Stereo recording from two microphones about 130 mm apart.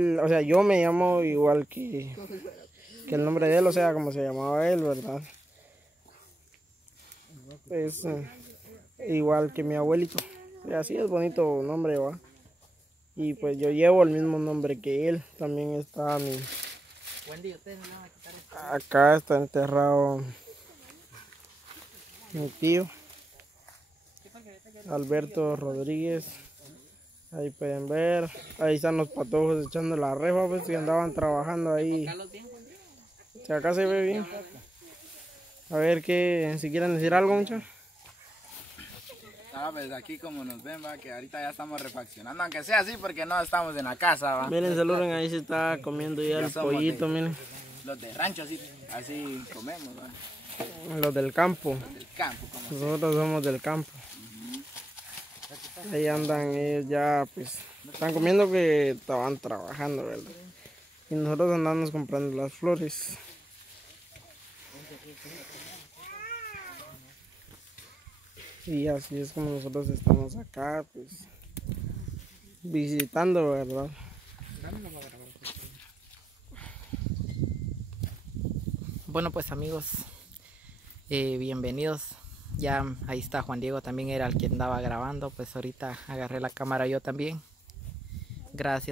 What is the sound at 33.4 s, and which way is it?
Speech, 5° right (ahead or behind).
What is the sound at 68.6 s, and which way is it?
Speech, 15° right (ahead or behind).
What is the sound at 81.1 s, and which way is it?
Speech, 10° right (ahead or behind).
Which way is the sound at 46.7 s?
10° right (ahead or behind).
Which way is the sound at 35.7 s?
5° right (ahead or behind).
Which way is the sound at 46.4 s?
10° left (ahead or behind).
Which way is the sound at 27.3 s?
10° right (ahead or behind).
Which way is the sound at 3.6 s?
Centre (ahead or behind).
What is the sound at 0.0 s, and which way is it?
Speech, 5° right (ahead or behind).